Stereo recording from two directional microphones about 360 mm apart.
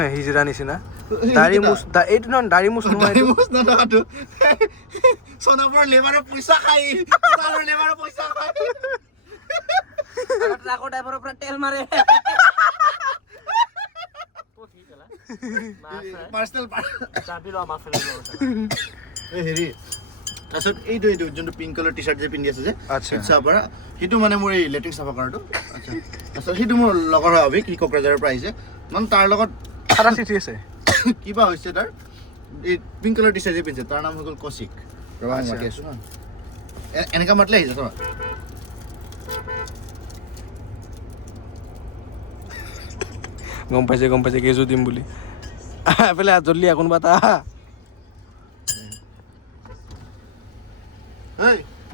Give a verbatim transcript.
হিজৰা নিচিনা দাড়ি মুছ এইটো নহয় দাড়ি মুছ নহয় দাড়ি মুছ নথকাটো সোনাপুৰৰ লেবাৰৰ পইচা খাই তাৰ লেবাৰৰ পইচা খাই আৰু ট্ৰাকৰ ড্ৰাইভাৰৰ পৰা তেল মাৰে পাৰ্সেল চাবি ল আমাৰ ফেলে এই হেৰি তাৰপিছত এইটো এইটো যোনটো পিংক কালাৰ টি-শাৰ্ট যে পিন্ধি আছে যে আচ্ছা চাবা সেইটো মানে মোৰ এই লেট্ৰিন চাফা কৰাটো আচ্ছা তাৰপিছত সেইটো মোৰ লগৰ হয় অভিক কোকৰাঝাৰৰ পৰা আহিছে মানে তাৰ লগত খাৰা চিঠি আছে কিবা হৈছে তাৰ এই পিংক কালাৰ টি-শাৰ্ট যে পিন্ধিছে তাৰ নাম হ'ল কৌশিক ৰবা মাতি আছো না এনেকা মাতলে আহিছে চবা গম পাইছে গম পাইছে কেজু দিম বুলি এফালে জলদি কোনোবা এটা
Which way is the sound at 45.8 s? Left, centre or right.
Centre.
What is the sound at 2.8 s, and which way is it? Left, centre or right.
Speech, right.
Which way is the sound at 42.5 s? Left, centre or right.
Centre.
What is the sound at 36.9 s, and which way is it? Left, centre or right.
Speech, right.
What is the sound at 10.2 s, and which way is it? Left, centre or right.
Speech, centre.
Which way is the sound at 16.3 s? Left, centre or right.
Right.